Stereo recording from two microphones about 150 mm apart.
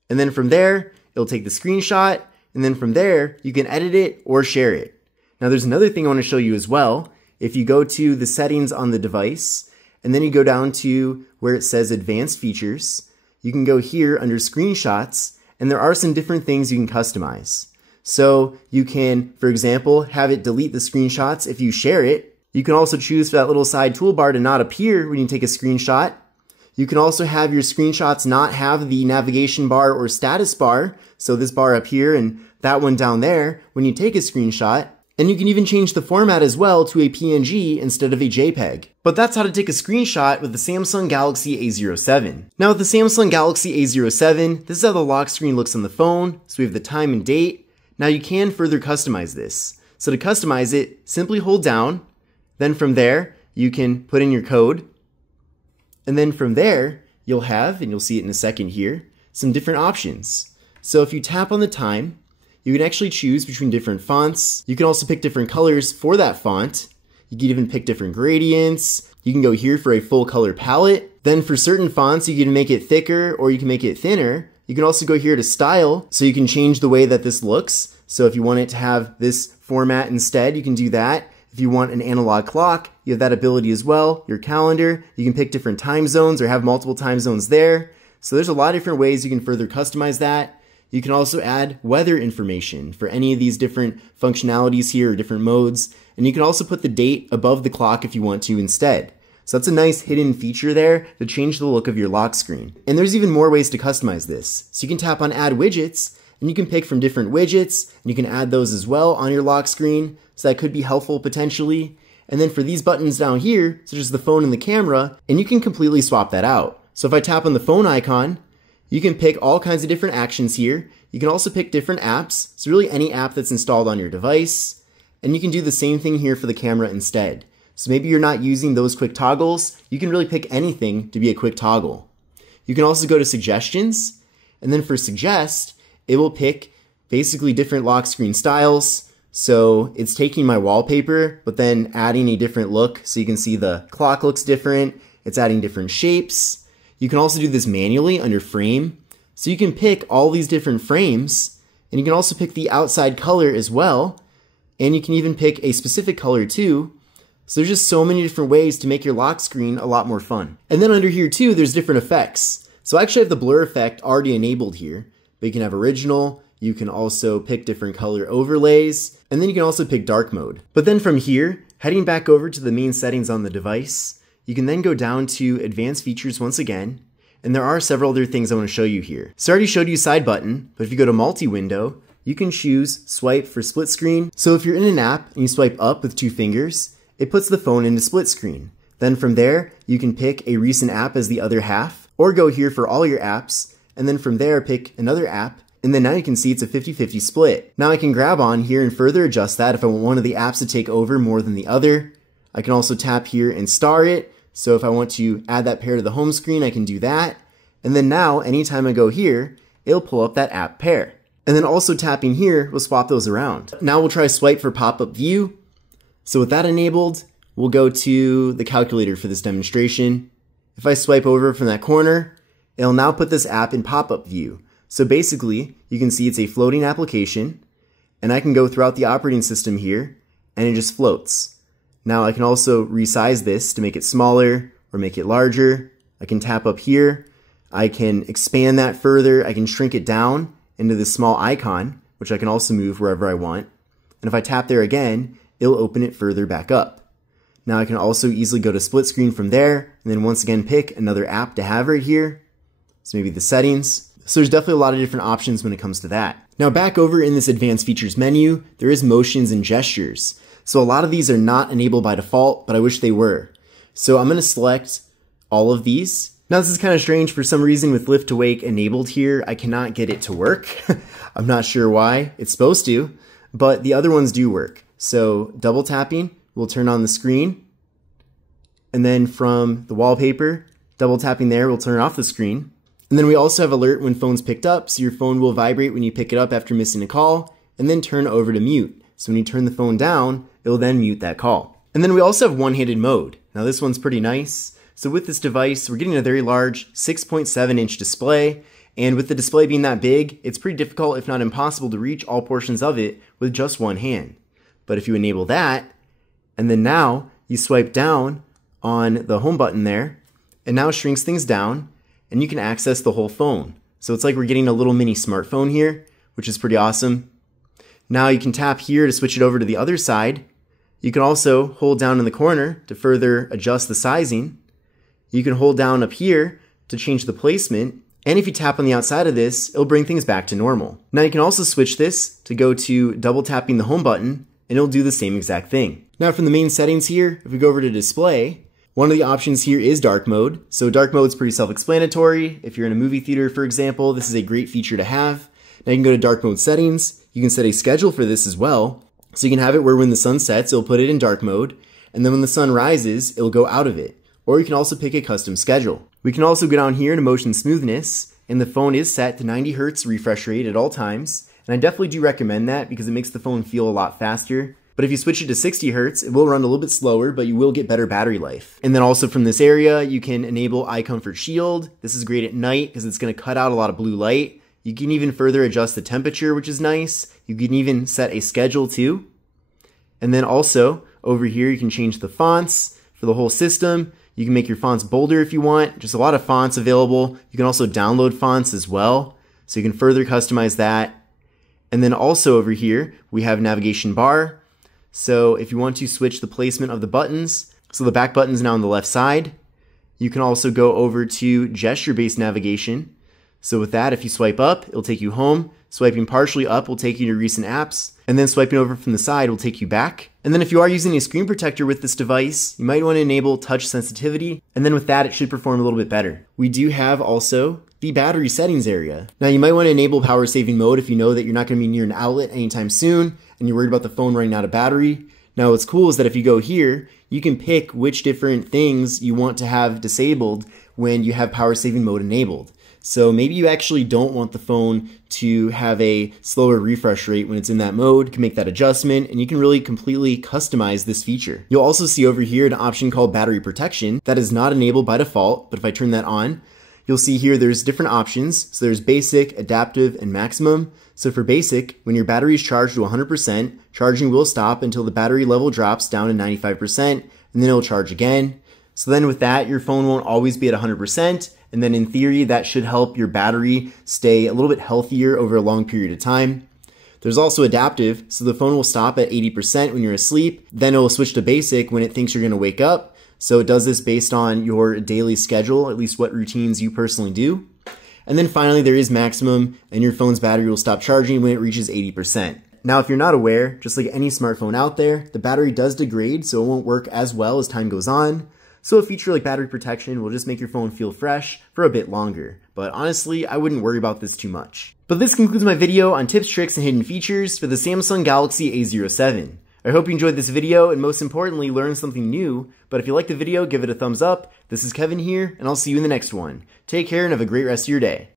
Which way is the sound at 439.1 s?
45° right (ahead or behind).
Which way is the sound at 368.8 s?
5° right (ahead or behind).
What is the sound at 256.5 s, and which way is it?
Speech, 35° right (ahead or behind).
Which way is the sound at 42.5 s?
Centre (ahead or behind).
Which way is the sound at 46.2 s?
5° right (ahead or behind).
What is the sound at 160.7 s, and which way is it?
Speech, 40° right (ahead or behind).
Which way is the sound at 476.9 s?
25° right (ahead or behind).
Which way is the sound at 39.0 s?
5° left (ahead or behind).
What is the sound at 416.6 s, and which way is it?
Speech, 50° right (ahead or behind).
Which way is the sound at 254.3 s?
30° right (ahead or behind).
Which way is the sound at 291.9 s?
Centre (ahead or behind).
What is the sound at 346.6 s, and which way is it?
Speech, 35° right (ahead or behind).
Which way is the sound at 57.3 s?
45° right (ahead or behind).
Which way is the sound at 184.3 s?
30° right (ahead or behind).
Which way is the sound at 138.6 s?
35° right (ahead or behind).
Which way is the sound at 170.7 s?
5° left (ahead or behind).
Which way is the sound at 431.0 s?
30° right (ahead or behind).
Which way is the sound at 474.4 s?
15° right (ahead or behind).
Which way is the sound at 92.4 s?
45° right (ahead or behind).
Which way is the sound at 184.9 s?
25° right (ahead or behind).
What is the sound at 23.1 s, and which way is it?
Speech, 20° right (ahead or behind).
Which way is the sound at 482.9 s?
15° left (ahead or behind).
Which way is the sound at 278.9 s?
20° right (ahead or behind).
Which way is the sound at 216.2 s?
40° right (ahead or behind).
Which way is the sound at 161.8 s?
40° right (ahead or behind).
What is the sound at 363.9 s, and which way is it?
Speech, 15° left (ahead or behind).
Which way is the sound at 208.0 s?
20° right (ahead or behind).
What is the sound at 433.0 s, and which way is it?
Speech, 45° right (ahead or behind).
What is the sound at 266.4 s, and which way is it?
Speech, 10° right (ahead or behind).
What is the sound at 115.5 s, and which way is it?
Speech, 25° right (ahead or behind).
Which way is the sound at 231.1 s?
20° right (ahead or behind).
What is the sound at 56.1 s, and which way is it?
Speech, 5° right (ahead or behind).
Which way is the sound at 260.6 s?
20° right (ahead or behind).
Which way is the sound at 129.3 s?
5° right (ahead or behind).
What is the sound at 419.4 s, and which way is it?
Speech, 30° right (ahead or behind).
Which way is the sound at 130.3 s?
20° right (ahead or behind).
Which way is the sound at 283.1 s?
35° right (ahead or behind).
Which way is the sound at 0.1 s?
Centre (ahead or behind).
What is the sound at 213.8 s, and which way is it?
Speech, 35° right (ahead or behind).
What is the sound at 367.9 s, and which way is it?
Speech, 20° left (ahead or behind).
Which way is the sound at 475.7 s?
15° right (ahead or behind).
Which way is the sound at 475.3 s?
30° right (ahead or behind).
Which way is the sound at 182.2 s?
15° right (ahead or behind).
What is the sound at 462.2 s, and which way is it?
Speech, 15° right (ahead or behind).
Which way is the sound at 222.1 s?
20° right (ahead or behind).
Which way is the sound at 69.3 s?
35° right (ahead or behind).